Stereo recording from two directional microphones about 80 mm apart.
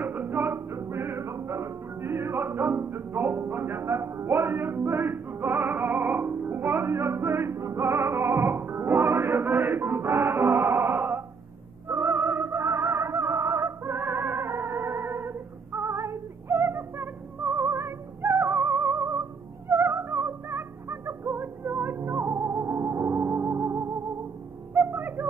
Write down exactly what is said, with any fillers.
The judges with a fellow to deal a justice, don't forget that. What do you say, Susanna? What do you say, Susanna? What do you say, Susanna? Susanna said, I'm innocent, mind you. You know that, and the good Lord knows. If I do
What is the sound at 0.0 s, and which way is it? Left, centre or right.
Music, right.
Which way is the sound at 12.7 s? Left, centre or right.
Right.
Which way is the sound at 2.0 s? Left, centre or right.
Right.